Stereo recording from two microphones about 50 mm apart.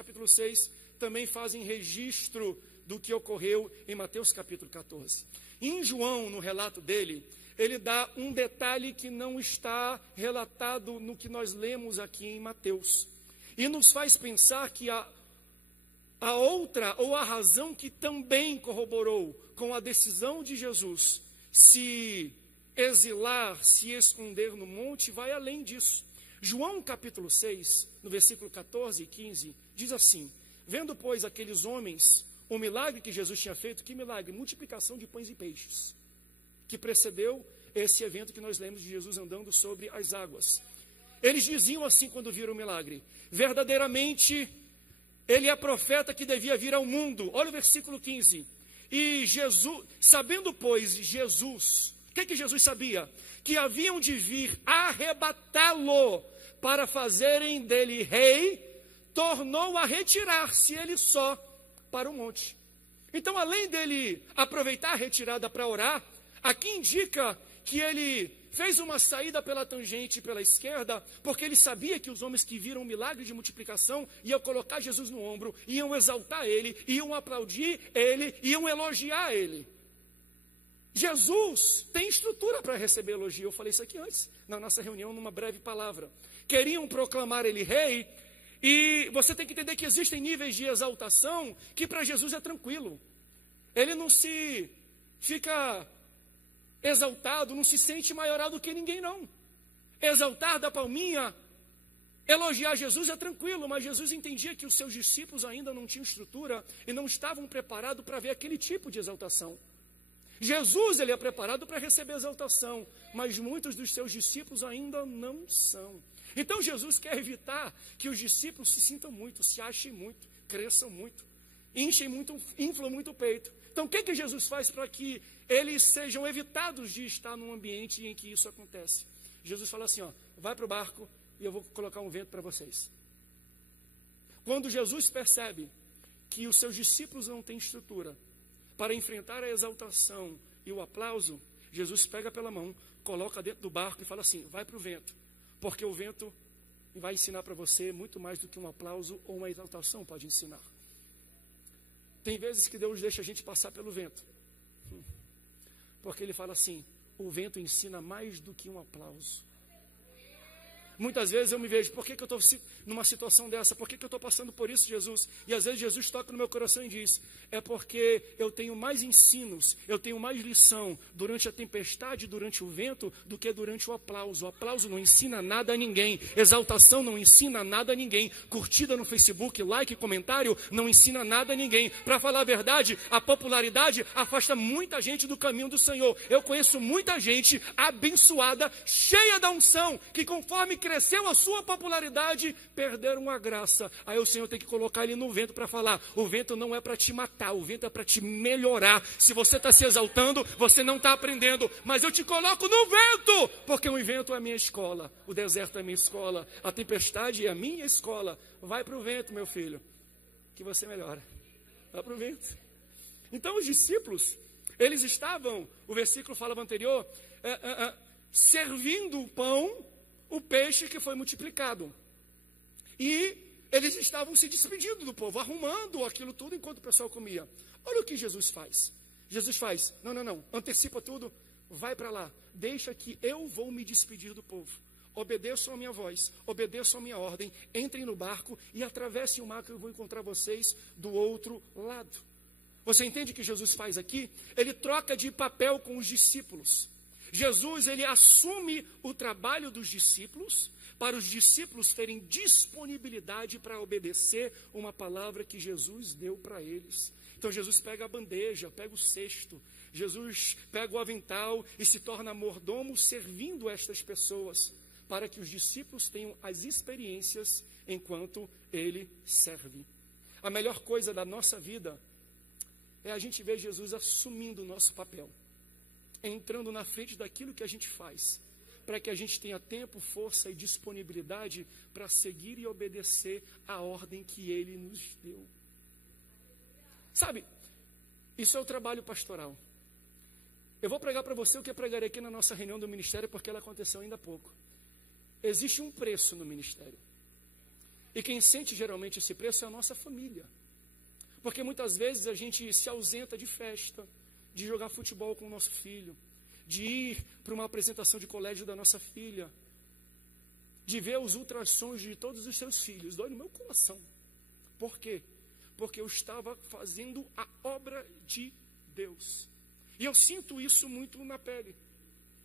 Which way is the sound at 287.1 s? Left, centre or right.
Left.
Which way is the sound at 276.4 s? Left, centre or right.
Left.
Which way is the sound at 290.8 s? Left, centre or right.
Left.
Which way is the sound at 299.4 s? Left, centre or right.
Left.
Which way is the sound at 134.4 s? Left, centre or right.
Left.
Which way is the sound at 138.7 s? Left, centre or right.
Left.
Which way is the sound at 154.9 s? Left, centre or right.
Left.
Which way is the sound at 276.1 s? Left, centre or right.
Left.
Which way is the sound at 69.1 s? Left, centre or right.
Left.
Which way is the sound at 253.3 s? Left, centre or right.
Left.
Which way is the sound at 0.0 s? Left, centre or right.
Left.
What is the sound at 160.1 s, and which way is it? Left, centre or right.
Bleat, left.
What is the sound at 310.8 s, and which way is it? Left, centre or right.
A man's voice, left.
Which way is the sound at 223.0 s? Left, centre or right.
Left.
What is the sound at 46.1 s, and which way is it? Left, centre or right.
A man's voice, left.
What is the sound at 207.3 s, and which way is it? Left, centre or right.
A woman's voice, left.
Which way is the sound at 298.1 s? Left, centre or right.
Left.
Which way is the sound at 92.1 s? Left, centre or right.
Left.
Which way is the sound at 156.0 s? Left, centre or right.
Left.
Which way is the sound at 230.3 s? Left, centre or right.
Left.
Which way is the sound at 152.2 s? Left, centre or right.
Left.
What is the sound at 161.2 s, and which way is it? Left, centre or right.
A man's voice, left.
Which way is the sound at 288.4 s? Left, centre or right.
Left.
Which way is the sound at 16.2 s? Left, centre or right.
Left.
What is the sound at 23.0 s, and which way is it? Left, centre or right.
Speech, left.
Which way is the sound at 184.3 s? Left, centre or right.
Left.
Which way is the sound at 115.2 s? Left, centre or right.
Left.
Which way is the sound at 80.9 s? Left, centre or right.
Left.